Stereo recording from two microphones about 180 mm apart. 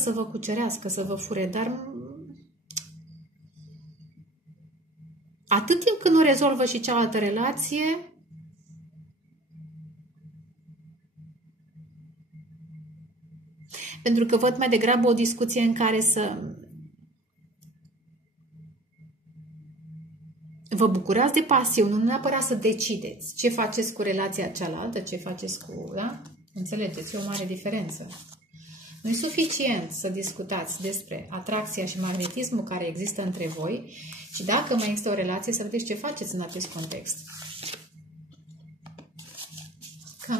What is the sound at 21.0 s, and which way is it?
A woman's voice, 40° right (ahead or behind).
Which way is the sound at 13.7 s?
40° right (ahead or behind).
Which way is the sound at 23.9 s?
45° right (ahead or behind).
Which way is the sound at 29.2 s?
45° right (ahead or behind).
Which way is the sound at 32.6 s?
45° right (ahead or behind).